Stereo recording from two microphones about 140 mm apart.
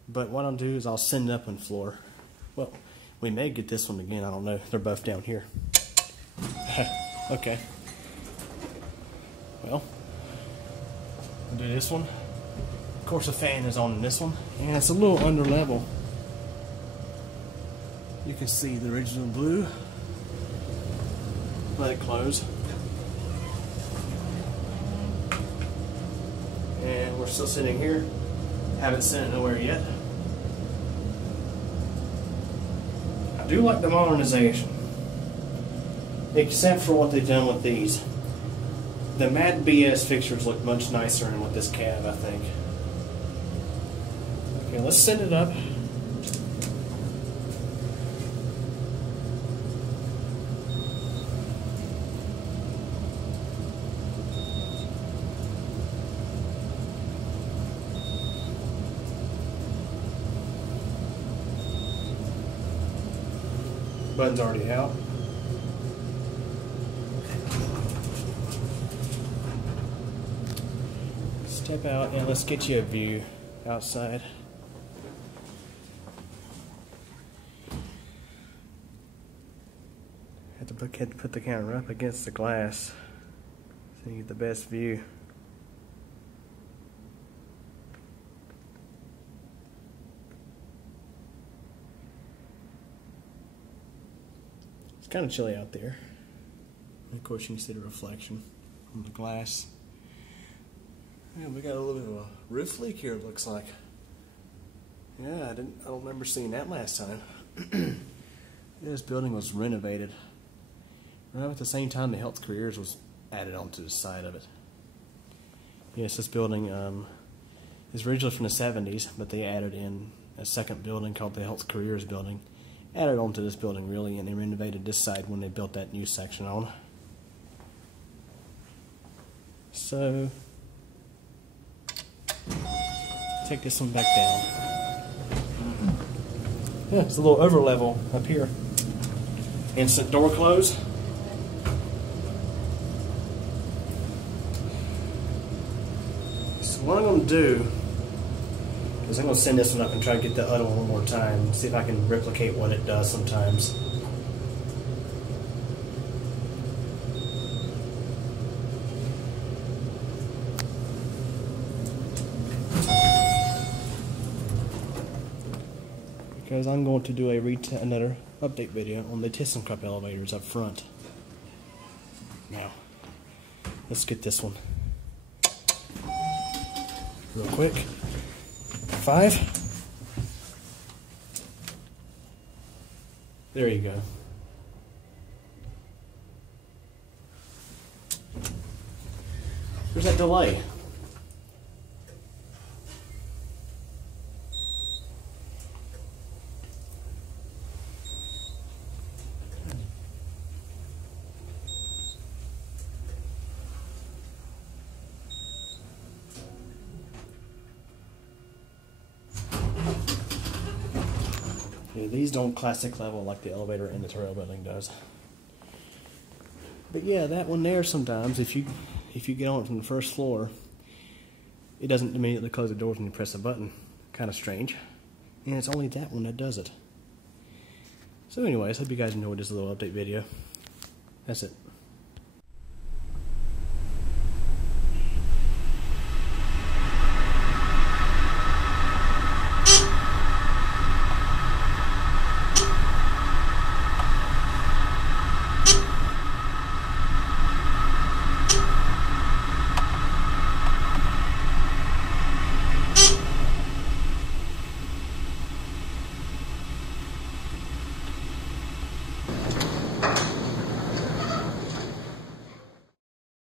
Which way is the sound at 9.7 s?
50° left (ahead or behind).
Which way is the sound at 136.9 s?
40° left (ahead or behind).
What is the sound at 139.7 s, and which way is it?
Speech, 55° left (ahead or behind).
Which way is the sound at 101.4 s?
40° left (ahead or behind).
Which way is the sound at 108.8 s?
30° left (ahead or behind).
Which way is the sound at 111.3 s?
35° left (ahead or behind).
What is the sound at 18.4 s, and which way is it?
Speech, 35° left (ahead or behind).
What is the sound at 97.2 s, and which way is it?
Speech, 40° left (ahead or behind).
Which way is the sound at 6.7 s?
55° left (ahead or behind).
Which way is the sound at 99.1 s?
45° left (ahead or behind).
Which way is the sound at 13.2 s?
40° left (ahead or behind).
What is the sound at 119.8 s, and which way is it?
Speech, 35° left (ahead or behind).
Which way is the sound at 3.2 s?
35° left (ahead or behind).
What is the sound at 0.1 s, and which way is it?
Speech, 40° left (ahead or behind).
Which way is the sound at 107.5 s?
15° left (ahead or behind).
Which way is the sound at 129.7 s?
40° left (ahead or behind).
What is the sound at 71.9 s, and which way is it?
Speech, 50° left (ahead or behind).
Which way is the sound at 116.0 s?
40° left (ahead or behind).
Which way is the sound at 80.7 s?
65° left (ahead or behind).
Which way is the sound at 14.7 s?
50° left (ahead or behind).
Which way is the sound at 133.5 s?
60° left (ahead or behind).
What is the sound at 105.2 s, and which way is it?
Speech, 30° left (ahead or behind).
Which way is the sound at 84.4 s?
60° left (ahead or behind).